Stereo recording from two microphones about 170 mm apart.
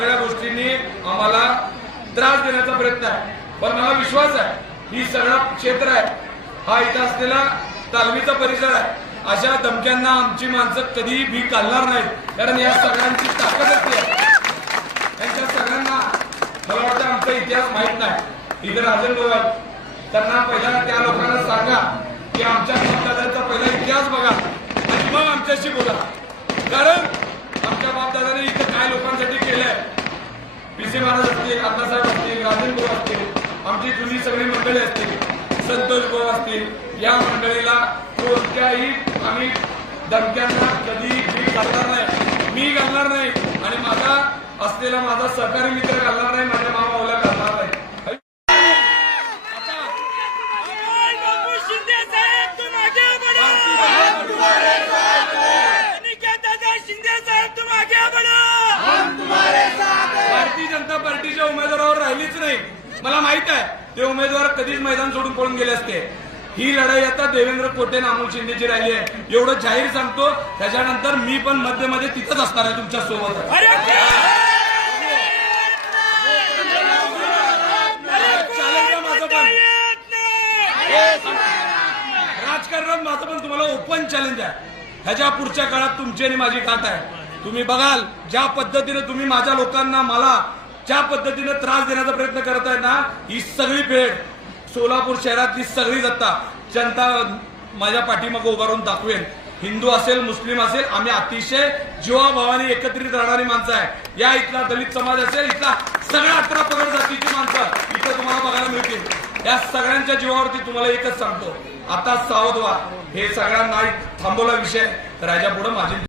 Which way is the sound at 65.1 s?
5° right (ahead or behind).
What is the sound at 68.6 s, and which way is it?
A man's voice, 5° right (ahead or behind).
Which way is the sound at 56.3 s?
55° left (ahead or behind).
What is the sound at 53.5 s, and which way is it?
Chatter, 55° left (ahead or behind).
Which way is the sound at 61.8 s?
5° right (ahead or behind).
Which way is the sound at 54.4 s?
40° left (ahead or behind).